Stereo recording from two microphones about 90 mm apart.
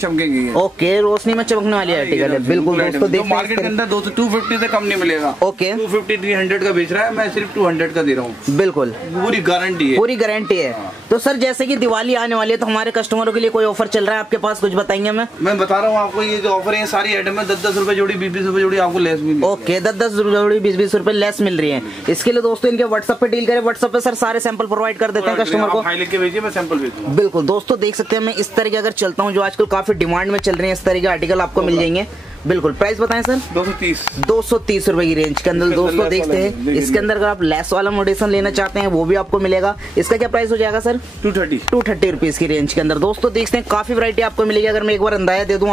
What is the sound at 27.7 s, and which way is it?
Speech, 50° right (ahead or behind).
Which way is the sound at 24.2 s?
20° right (ahead or behind).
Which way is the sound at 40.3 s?
20° right (ahead or behind).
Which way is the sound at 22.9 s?
15° left (ahead or behind).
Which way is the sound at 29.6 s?
5° right (ahead or behind).